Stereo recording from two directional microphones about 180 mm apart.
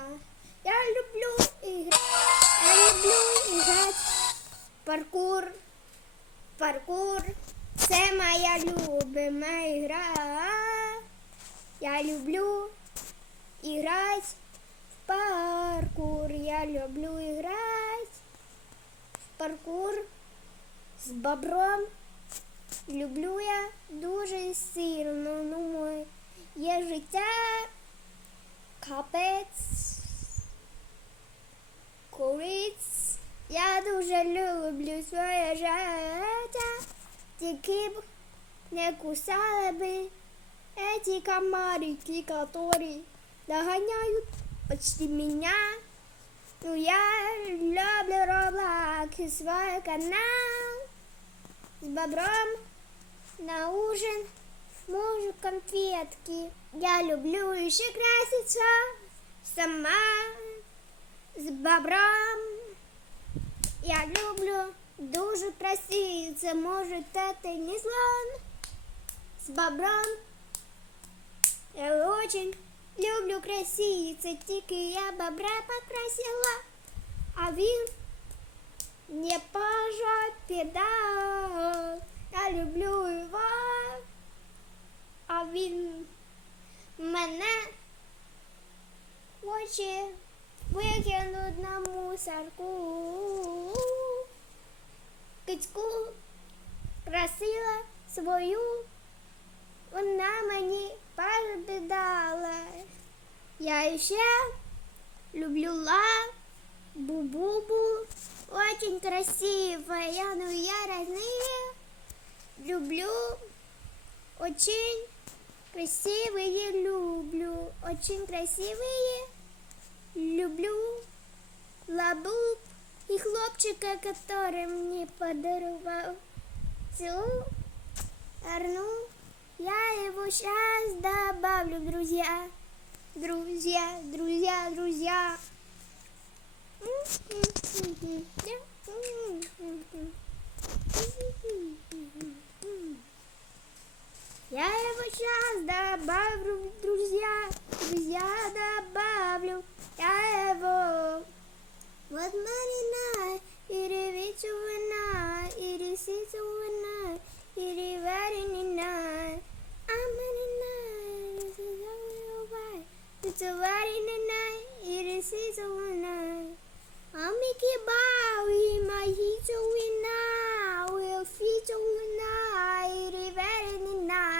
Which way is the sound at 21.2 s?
10° right (ahead or behind).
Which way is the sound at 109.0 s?
10° right (ahead or behind).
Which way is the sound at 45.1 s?
10° right (ahead or behind).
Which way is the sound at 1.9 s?
55° left (ahead or behind).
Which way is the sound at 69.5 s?
20° right (ahead or behind).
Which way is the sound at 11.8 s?
10° right (ahead or behind).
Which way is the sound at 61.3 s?
10° right (ahead or behind).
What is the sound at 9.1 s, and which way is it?
Child singing, 65° right (ahead or behind).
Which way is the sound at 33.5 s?
10° right (ahead or behind).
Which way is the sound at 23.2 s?
10° right (ahead or behind).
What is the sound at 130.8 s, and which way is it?
Child singing, 10° right (ahead or behind).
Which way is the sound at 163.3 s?
10° right (ahead or behind).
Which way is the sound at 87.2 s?
5° right (ahead or behind).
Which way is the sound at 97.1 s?
5° right (ahead or behind).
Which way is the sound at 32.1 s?
10° right (ahead or behind).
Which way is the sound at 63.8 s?
10° right (ahead or behind).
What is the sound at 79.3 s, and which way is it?
Child singing, 5° right (ahead or behind).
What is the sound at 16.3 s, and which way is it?
Speech, 10° right (ahead or behind).